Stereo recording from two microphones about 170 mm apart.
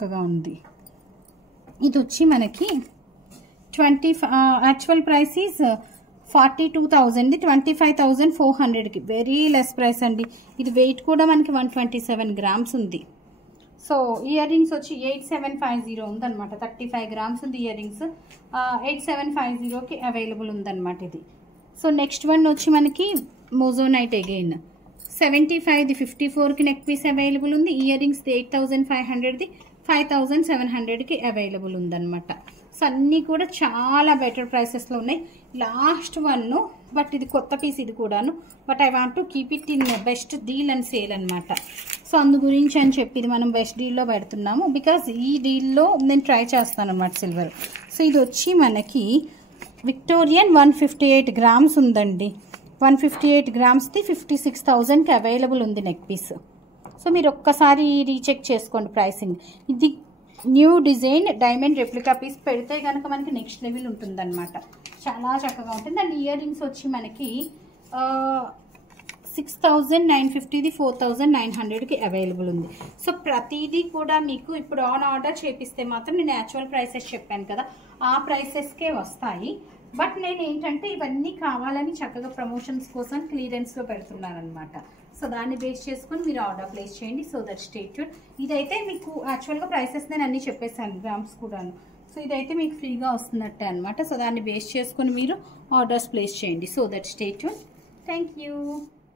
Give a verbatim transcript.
చక్కగా ఉంది. ఇది వచ్చి మనకి twenty actual price is forty two thousand twenty five thousand four హండ్రెడ్కి వెరీ లెస్ ప్రైస్ అండి. ఇది వెయిట్ కూడా మనకి వన్ ట్వంటీ సెవెన్ గ్రామ్స్ ఉంది. సో ఇయర్ రింగ్స్ వచ్చి ఎయిట్ సెవెన్ ఫైవ్ జీరో ఉందన్నమాట. థర్టీ ఫైవ్ గ్రామ్స్ ఉంది ear rings. Eight seven five జీరోకి అవైలబుల్ ఉందన్నమాట ఇది. సో నెక్స్ట్ వన్ వచ్చి మనకి మోజోనైట్ అగైన్ సెవెంటీ ఫైవ్ది ఫిఫ్టీ ఫోర్కి నెక్ పీస్ అవైలబుల్ ఉంది. Year రింగ్స్ది eight thousand five హండ్రెడ్ది five thousand seven హండ్రెడ్కి అవైలబుల్ ఉందన్నమాట. సో అన్నీ కూడా చాలా బెటర్ ప్రైసెస్లో ఉన్నాయి. లాస్ట్ వన్ బట్ ఇది కొత్త పీస్ ఇది కూడాను, but I want to keep it in best deal and sale అనమాట. సో అందు గురించి అని చెప్పి ఇది మనం బెస్ట్ డీల్లో పెడుతున్నాము. బికాజ్ ఈ డీల్లో నేను ట్రై చేస్తాను అనమాట సిల్వర్. సో ఇది వచ్చి మనకి Victorian one fifty eight grams ఉందండి. One fifty eight గ్రామ్స్ది fifty six థౌజండ్కి అవైలబుల్ ఉంది నెక్ పీస్. సో మీరు ఒక్కసారి రీచెక్ చేసుకోండి ప్రైసింగ్. ఇది new design diamond replica piece పెడితే కనుక మనకి నెక్స్ట్ లెవెల్ ఉంటుందన్నమాట. చాలా చక్కగా ఉంటుంది. అండ్ ఇయర్ రింగ్స్ వచ్చి మనకి six thousand nine ఫిఫ్టీది four thousand nine హండ్రెడ్కి అవైలబుల్ ఉంది. సో ప్రతిదీ కూడా మీకు ఇప్పుడు ఆన్ ఆర్డర్ చేపిస్తే మాత్రం నేను యాక్చువల్ ప్రైసెస్ చెప్పాను కదా ఆ ప్రైసెస్కే వస్తాయి. బట్ నేను ఏంటంటే ఇవన్నీ కావాలని చక్కగా ప్రమోషన్స్ కోసం క్లియరెన్స్లో పెడుతున్నాను అనమాట. సో దాన్ని బేస్ చేసుకొని మీరు ఆర్డర్ ప్లేస్ చేయండి. So that stay tune. ఇదైతే మీకు యాక్చువల్గా ప్రైసెస్ నేను అన్నీ చెప్పేసాను గ్రామ్స్ కూడాను. సో ఇదైతే మీకు ఫ్రీగా వస్తున్నట్టే అనమాట. సో దాన్ని బేస్ చేసుకొని మీరు ఆర్డర్స్ ప్లేస్ చేయండి. So that stay tune. Thank you.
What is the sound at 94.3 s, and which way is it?
A woman's voice, 90° left.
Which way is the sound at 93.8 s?
35° left (ahead or behind).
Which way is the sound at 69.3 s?
40° right (ahead or behind).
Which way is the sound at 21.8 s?
30° right (ahead or behind).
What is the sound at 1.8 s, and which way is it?
A woman's voice, 60° right (ahead or behind).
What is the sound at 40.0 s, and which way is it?
A woman's voice, 60° right (ahead or behind).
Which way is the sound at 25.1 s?
60° right (ahead or behind).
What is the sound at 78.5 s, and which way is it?
A woman's voice, 15° right (ahead or behind).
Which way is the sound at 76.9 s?
40° right (ahead or behind).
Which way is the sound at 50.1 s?
40° right (ahead or behind).